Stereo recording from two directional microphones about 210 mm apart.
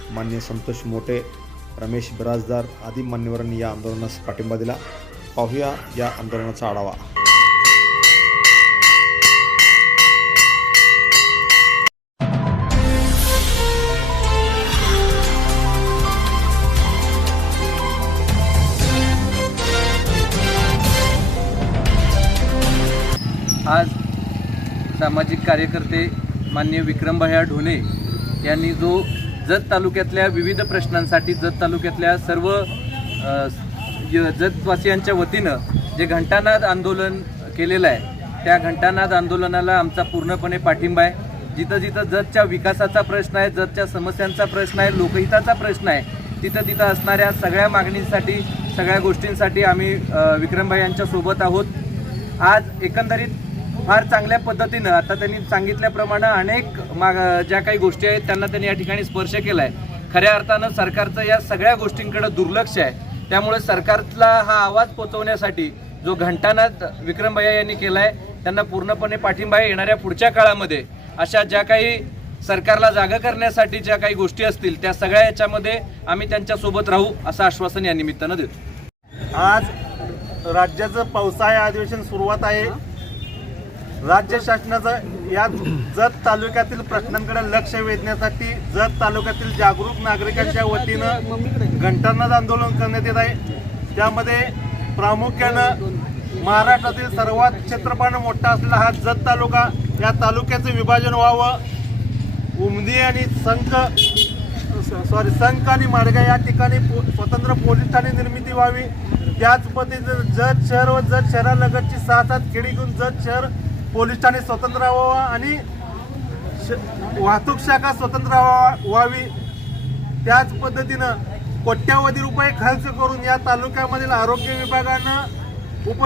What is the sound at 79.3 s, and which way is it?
Speech, 15° right (ahead or behind).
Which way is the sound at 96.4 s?
10° right (ahead or behind).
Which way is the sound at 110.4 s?
15° right (ahead or behind).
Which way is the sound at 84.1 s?
10° right (ahead or behind).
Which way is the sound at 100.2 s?
Centre (ahead or behind).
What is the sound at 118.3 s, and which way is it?
Speech, 10° right (ahead or behind).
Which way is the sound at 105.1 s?
10° right (ahead or behind).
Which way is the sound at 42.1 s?
10° right (ahead or behind).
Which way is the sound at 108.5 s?
15° right (ahead or behind).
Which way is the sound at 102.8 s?
15° right (ahead or behind).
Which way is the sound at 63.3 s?
20° left (ahead or behind).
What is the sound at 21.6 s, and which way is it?
Music, centre (ahead or behind).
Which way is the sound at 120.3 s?
15° right (ahead or behind).